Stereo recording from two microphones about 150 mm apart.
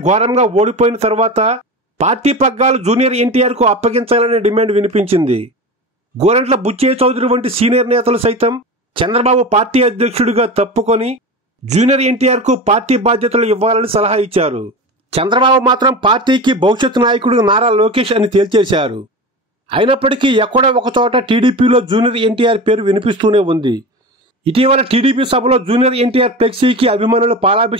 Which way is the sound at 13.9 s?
40° right (ahead or behind).